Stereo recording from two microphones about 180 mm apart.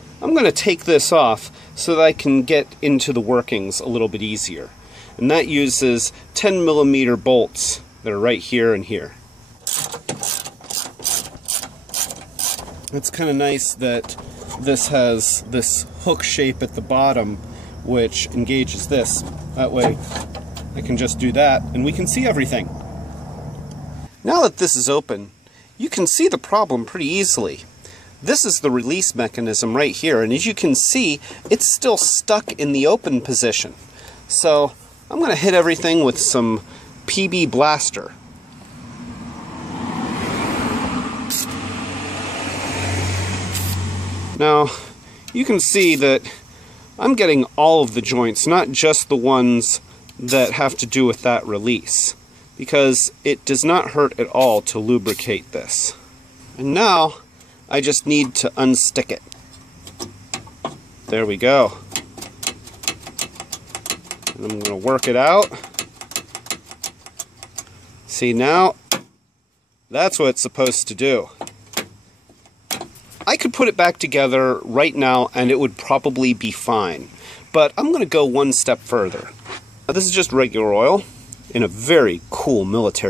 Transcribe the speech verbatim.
I'm going to take this off so that I can get into the workings a little bit easier. And that uses ten millimeter bolts that are right here and here. It's kind of nice that this has this hook shape at the bottom which engages this. That way I can just do that and we can see everything. Now that this is open, you can see the problem pretty easily. This is the release mechanism right here, and as you can see, it's still stuck in the open position. So I'm going to hit everything with some P B Blaster. Now, you can see that I'm getting all of the joints, not just the ones that have to do with that release, because it does not hurt at all to lubricate this. And now, I just need to unstick it. There we go. And I'm going to work it out. See now, that's what it's supposed to do. I could put it back together right now and it would probably be fine. But I'm going to go one step further. Now, this is just regular oil in a very cool military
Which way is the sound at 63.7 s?
15° right (ahead or behind).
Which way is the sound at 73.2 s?
Centre (ahead or behind).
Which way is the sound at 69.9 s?
5° left (ahead or behind).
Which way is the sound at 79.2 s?
20° right (ahead or behind).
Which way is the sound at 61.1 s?
5° left (ahead or behind).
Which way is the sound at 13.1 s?
70° right (ahead or behind).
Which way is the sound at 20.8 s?
65° right (ahead or behind).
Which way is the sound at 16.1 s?
90° right.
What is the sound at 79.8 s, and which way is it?
Speech, 10° left (ahead or behind).